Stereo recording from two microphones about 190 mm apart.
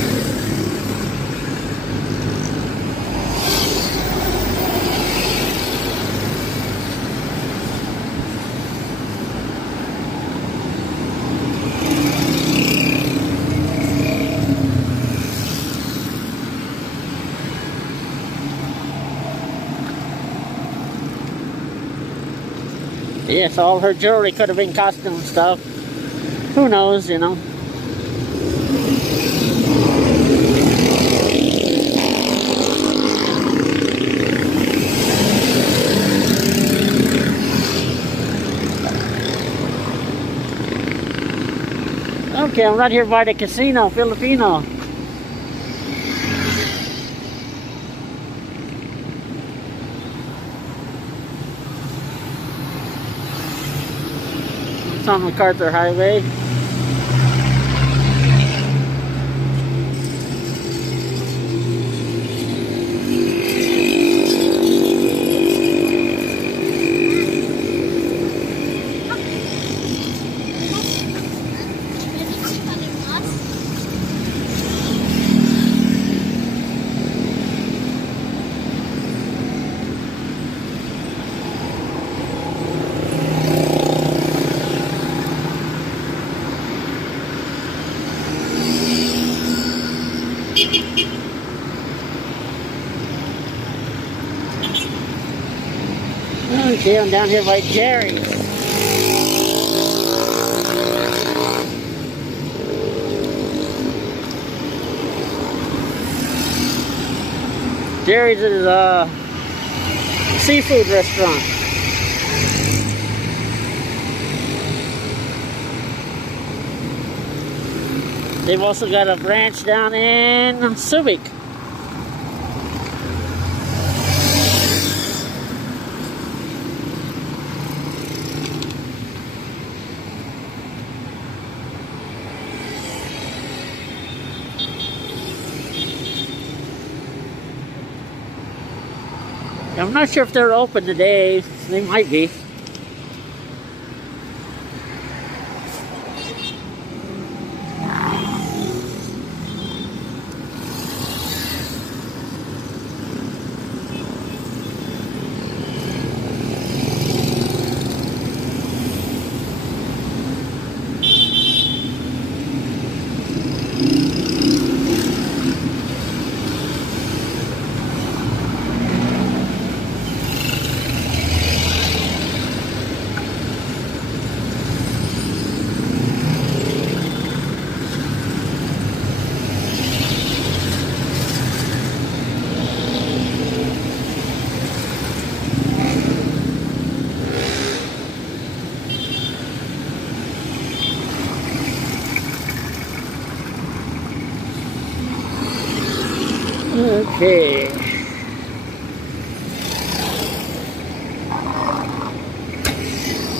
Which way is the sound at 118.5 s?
35° right (ahead or behind).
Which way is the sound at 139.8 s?
10° right (ahead or behind).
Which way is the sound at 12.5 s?
25° right (ahead or behind).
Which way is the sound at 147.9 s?
35° right (ahead or behind).